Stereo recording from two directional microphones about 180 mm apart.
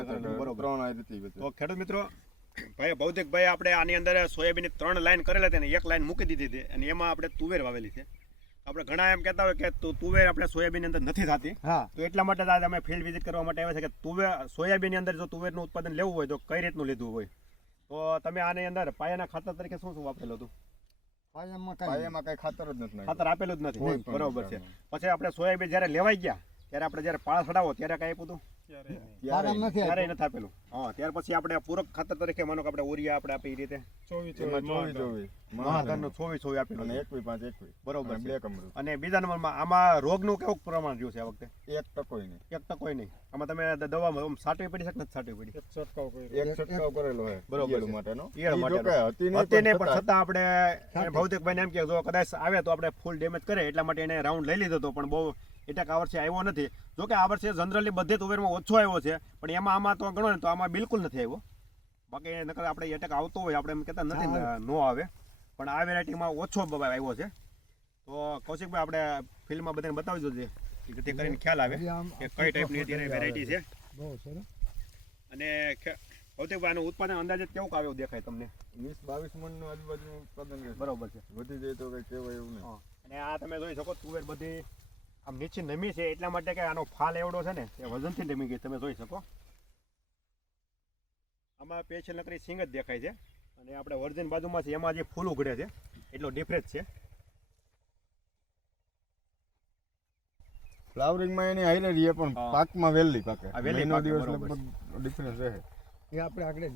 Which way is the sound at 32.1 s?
55° right (ahead or behind).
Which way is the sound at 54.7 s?
25° right (ahead or behind).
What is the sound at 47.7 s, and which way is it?
Speech, 50° right (ahead or behind).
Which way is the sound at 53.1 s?
25° right (ahead or behind).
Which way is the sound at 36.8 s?
15° right (ahead or behind).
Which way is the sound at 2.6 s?
90° right.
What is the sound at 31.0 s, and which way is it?
Speech, 15° right (ahead or behind).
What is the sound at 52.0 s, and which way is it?
A man's voice, 5° right (ahead or behind).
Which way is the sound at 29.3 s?
35° left (ahead or behind).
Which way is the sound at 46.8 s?
55° right (ahead or behind).